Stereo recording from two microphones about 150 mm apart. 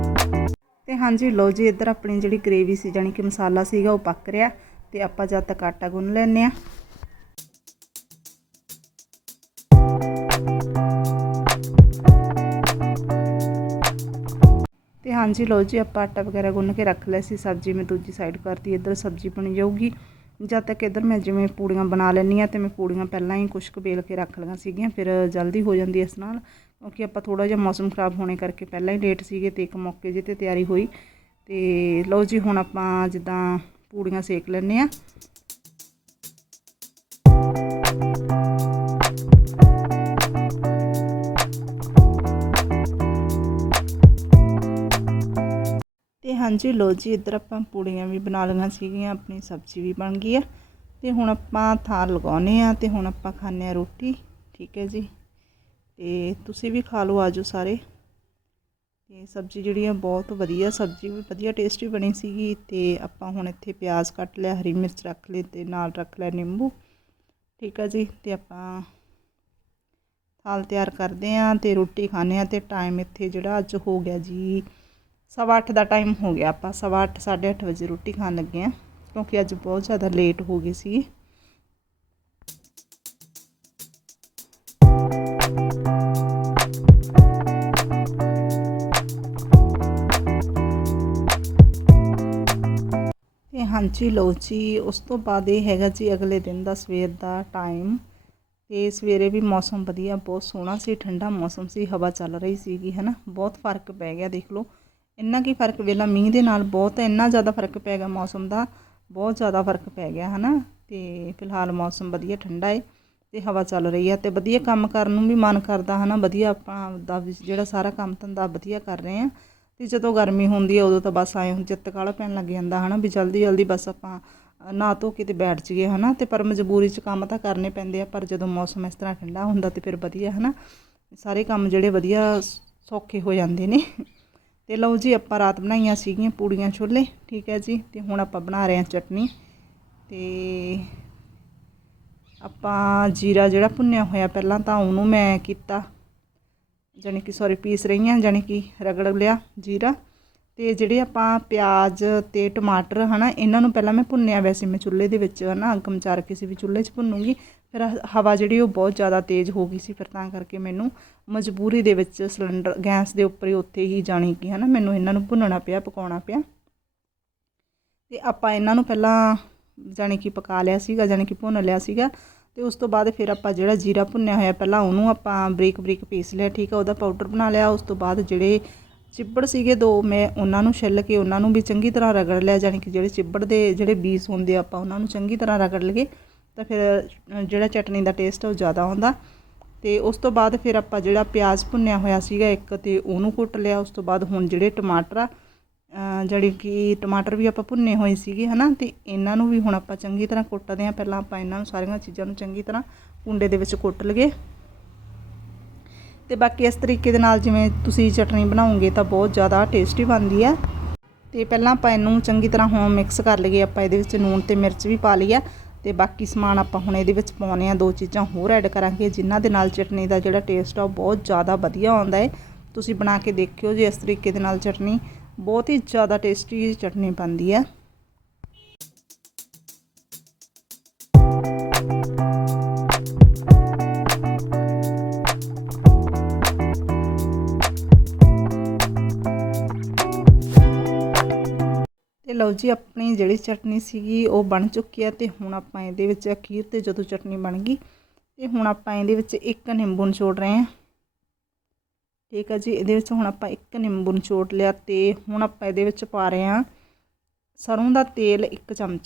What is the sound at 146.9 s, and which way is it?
A woman's voice, 15° right (ahead or behind).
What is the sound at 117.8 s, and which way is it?
Speech, 15° right (ahead or behind).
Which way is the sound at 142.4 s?
15° right (ahead or behind).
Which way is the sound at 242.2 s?
20° right (ahead or behind).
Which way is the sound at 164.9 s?
10° right (ahead or behind).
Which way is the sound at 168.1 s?
15° right (ahead or behind).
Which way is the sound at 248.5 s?
5° right (ahead or behind).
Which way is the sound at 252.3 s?
15° right (ahead or behind).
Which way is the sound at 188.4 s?
15° right (ahead or behind).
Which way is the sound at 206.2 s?
15° right (ahead or behind).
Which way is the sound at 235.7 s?
Centre (ahead or behind).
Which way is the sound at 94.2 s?
15° right (ahead or behind).